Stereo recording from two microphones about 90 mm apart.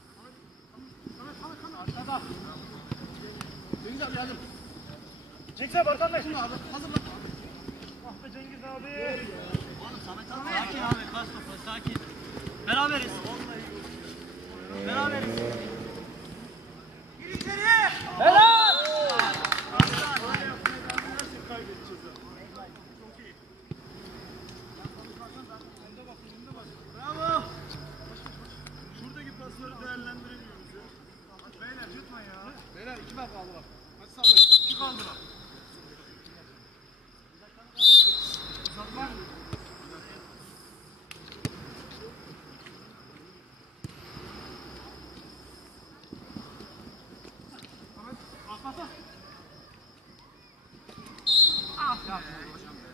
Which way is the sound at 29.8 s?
5° left (ahead or behind).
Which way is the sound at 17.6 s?
30° right (ahead or behind).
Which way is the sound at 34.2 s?
Centre (ahead or behind).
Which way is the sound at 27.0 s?
20° right (ahead or behind).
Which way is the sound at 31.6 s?
35° left (ahead or behind).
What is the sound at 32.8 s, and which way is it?
Cricket, centre (ahead or behind).